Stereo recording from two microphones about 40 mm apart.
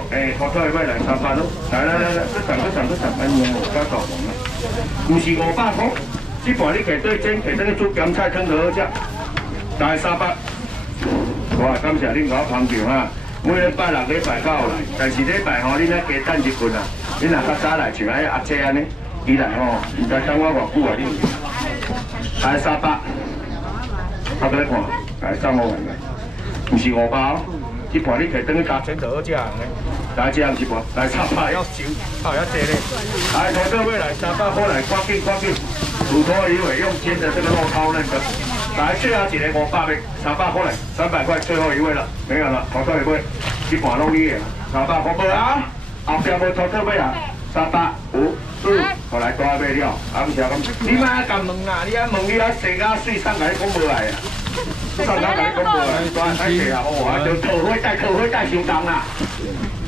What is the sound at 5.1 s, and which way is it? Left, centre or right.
Speech, centre.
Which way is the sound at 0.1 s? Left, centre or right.
Left.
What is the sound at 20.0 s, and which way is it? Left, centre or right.
Speech, left.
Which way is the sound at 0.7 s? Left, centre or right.
Left.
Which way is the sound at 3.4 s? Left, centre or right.
Left.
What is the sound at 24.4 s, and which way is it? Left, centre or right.
Speech, left.